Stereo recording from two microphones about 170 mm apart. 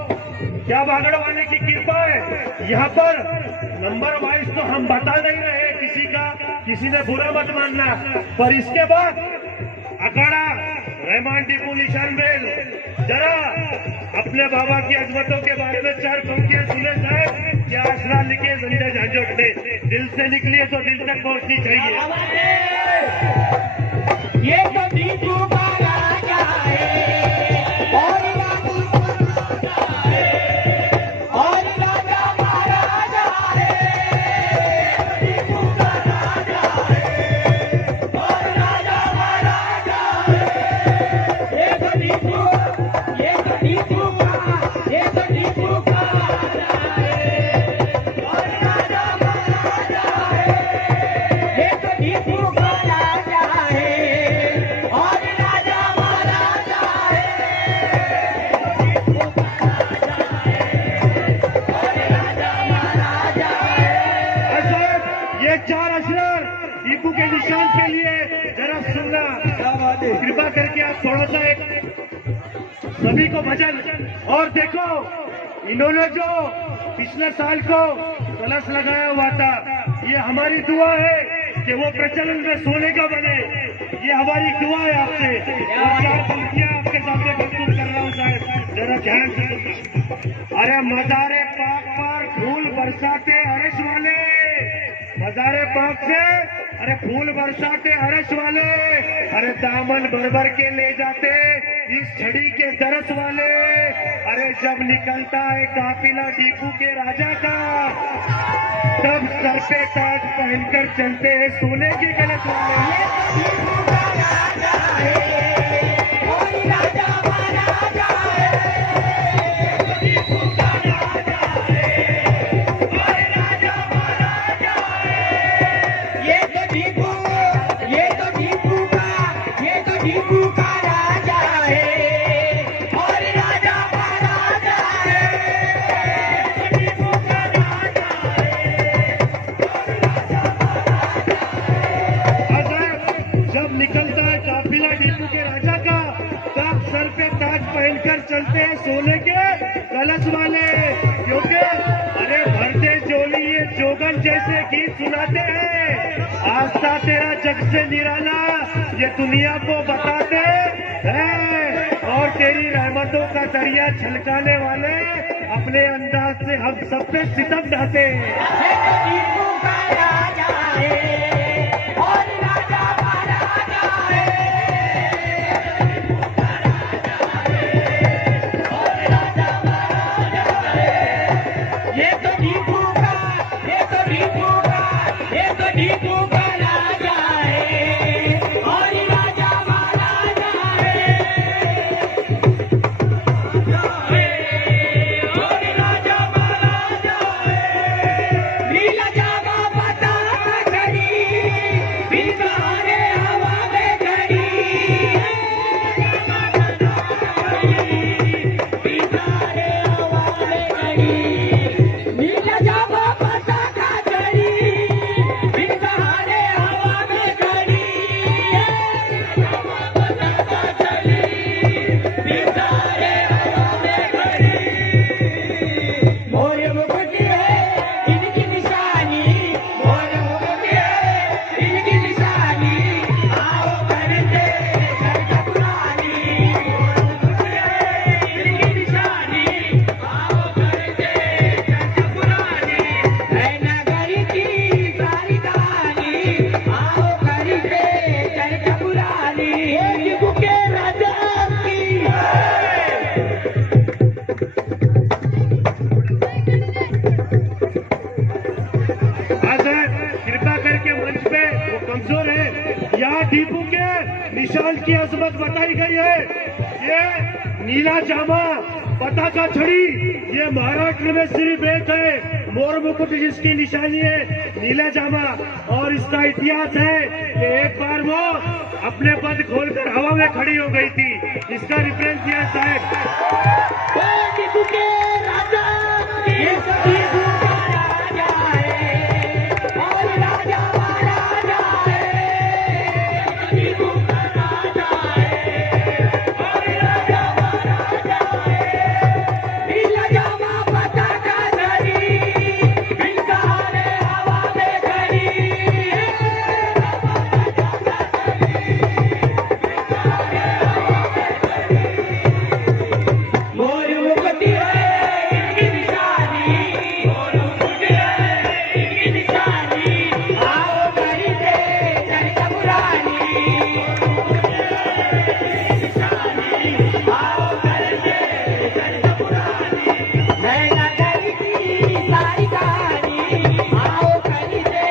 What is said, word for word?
क्या भागड़ वाले की कृपा है। यहाँ पर नंबर वाइज तो हम बता नहीं रहे, किसी का किसी ने बुरा मत मानना, पर इसके बाद अखाड़ा रहमान टीपू निशान बेल जरा अपने बाबा की अजमतों के बारे में चार पंक्तियां सुने साहब। क्या आसरा लिखे संजय झांझट ने, दिल से निकली है तो दिल तक पहुंचनी चाहिए। ये तो टीपू का राजा है और चार अशरर टीपू के निशान के लिए जरा सुनना कृपा करके। आप थोड़ा सा एक सभी को भजन, और देखो इन्होंने जो पिछले साल को कलश लगाया हुआ था, ये हमारी दुआ है कि वो प्रचलन में सोने का बने। ये हमारी दुआ है आपसे। और चार पंक्तियां आपके सामने प्रस्तुत कर रहा हूँ साहब, जरा ध्यान से सुनना। अरे मज़ारे पाक पर फूल बरसाते अर्श वाले, मज़ारे पाक से अरे फूल बरसाते अर्श वाले, अरे दामन भर भर के ले जाते इस छड़ी के दरस वाले। अरे जब निकलता है काफिला टीपू के राजा का, तब सर पे ताज पहनकर चलते हैं सोने के कलश वाले। टीपू का राजा है और राजा महाराजा है, टीपू का राजा है और राजा महाराजा है। ये तो टीपू, ये तो टीपू का, ये तो टीपू का राजा है और राजा महाराजा है, टीपू का राजा है और राजा महाराजा है। जब निकलता है काफिला टीपू के राजा का, तब सर पे ताज पहनकर चलते हैं सोने के कलश वाले। क्योंकि अरे भरते चोली ये जोगन जैसे गीत सुनाते हैं, आस्था तेरा जग से निराला ये दुनिया को बताते हैं। और तेरी रहमतों का दरिया छलकाने वाले अपने अंदाज से हम सब पे सितम ढाते हैं। टीपू का राजा है और राजा महाराजा है, टीपू का राजा है और राजा महाराजा है। ये तो ढीठू का, ये तो ढीठू का, ये तो ढीठू का राजा है और राजा महाराजा है, और राजा महाराजा है। नीला जागा पता खड़ी, बिचारे हवा में खड़ी, टीपू के निशान की अजमत बताई गई है। ये नीला जामा पताका छड़ी, ये महाराष्ट्र में सिर्फ एक है मोर मुकुट जिसकी निशानी है नीला जामा, और इसका इतिहास है कि एक बार वो अपने पद खोलकर हवा में खड़ी हो गई थी। इसका रिफरेंस दिया साहब। टीपू के राजा, ये टीपू का राजा है और राजा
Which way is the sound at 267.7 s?
10° left (ahead or behind).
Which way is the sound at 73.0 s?
20° left (ahead or behind).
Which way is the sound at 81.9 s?
15° left (ahead or behind).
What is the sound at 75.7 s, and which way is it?
A man's voice, 20° left (ahead or behind).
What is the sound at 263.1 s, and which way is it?
A man's voice, 15° left (ahead or behind).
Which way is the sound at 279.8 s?
5° left (ahead or behind).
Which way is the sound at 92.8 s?
25° left (ahead or behind).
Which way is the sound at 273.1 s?
15° left (ahead or behind).